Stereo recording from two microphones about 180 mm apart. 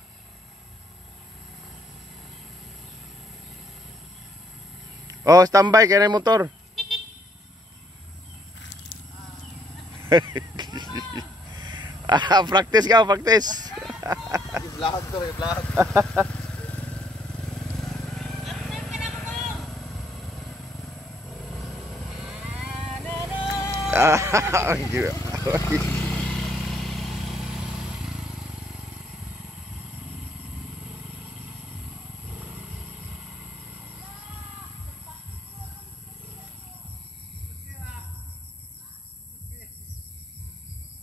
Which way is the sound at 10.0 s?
25° right (ahead or behind).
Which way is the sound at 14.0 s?
20° right (ahead or behind).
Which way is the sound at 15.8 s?
15° right (ahead or behind).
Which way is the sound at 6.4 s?
Centre (ahead or behind).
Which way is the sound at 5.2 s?
20° right (ahead or behind).